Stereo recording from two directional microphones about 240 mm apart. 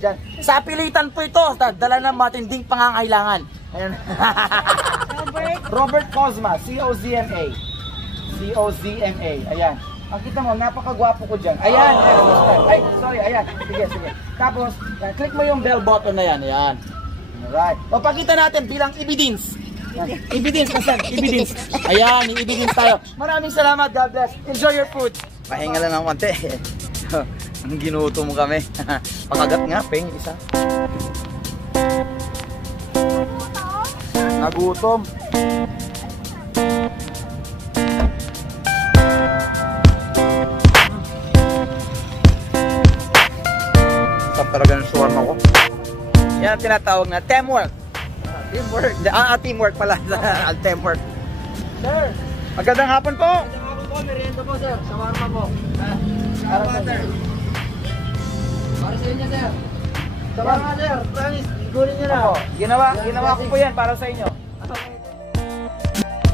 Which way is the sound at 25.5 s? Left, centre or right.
Centre.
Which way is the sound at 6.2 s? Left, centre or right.
Centre.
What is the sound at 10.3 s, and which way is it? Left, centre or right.
Speech, right.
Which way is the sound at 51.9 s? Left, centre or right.
Centre.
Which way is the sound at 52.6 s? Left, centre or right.
Centre.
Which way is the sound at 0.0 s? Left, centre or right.
Centre.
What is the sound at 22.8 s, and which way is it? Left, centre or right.
Speech, centre.